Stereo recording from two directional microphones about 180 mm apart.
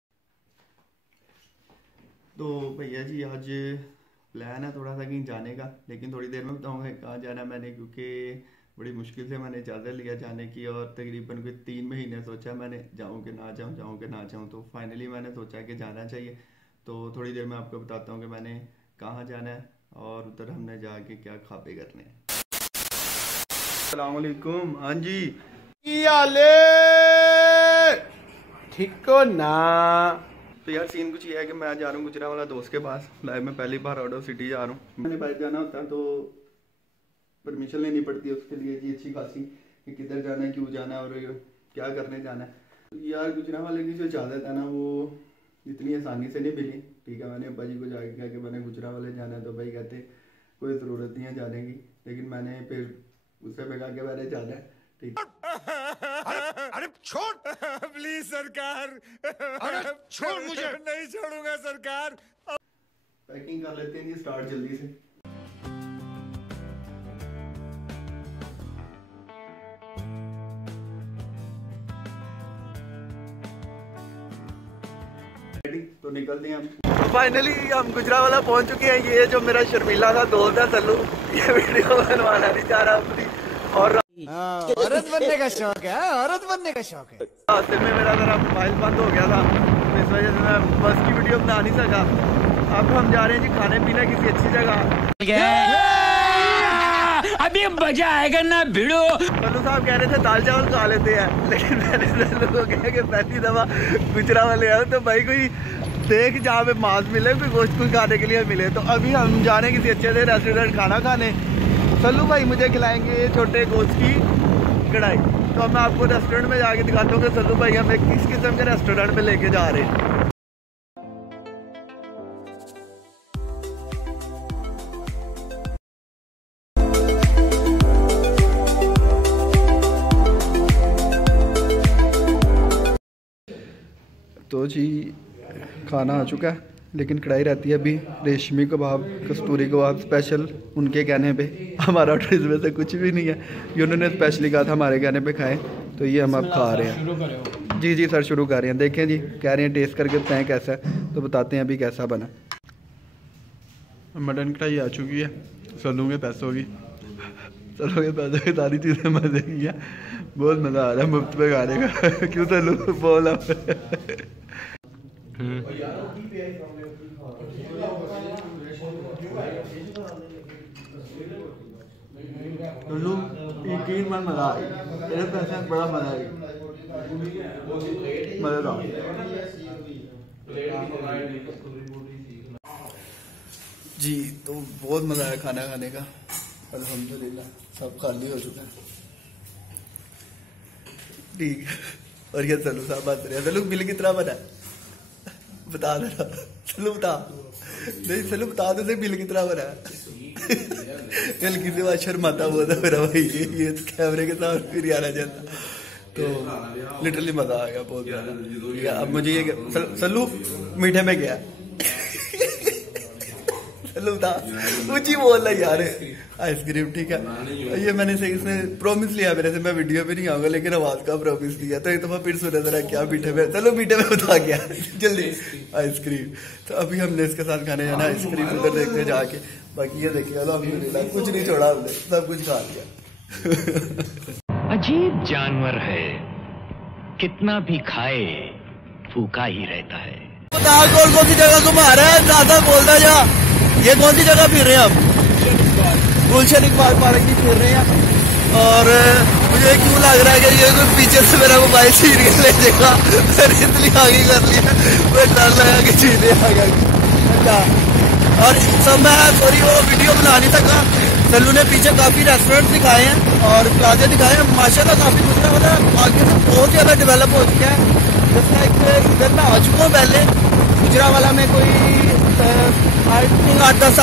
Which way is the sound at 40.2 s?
5° left (ahead or behind).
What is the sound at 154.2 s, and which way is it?
A man's voice, 5° left (ahead or behind).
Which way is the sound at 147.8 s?
5° left (ahead or behind).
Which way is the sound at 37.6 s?
15° left (ahead or behind).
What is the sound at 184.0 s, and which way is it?
A man's voice, centre (ahead or behind).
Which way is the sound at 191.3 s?
Centre (ahead or behind).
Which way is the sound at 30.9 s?
5° left (ahead or behind).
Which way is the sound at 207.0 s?
Centre (ahead or behind).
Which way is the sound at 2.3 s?
5° left (ahead or behind).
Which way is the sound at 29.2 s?
15° left (ahead or behind).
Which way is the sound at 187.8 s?
30° right (ahead or behind).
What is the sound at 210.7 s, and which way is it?
Chuckle, centre (ahead or behind).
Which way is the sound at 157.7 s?
5° left (ahead or behind).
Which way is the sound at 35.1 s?
15° left (ahead or behind).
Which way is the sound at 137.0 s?
5° left (ahead or behind).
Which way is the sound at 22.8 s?
Centre (ahead or behind).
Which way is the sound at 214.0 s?
Centre (ahead or behind).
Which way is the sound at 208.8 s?
Centre (ahead or behind).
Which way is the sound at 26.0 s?
20° left (ahead or behind).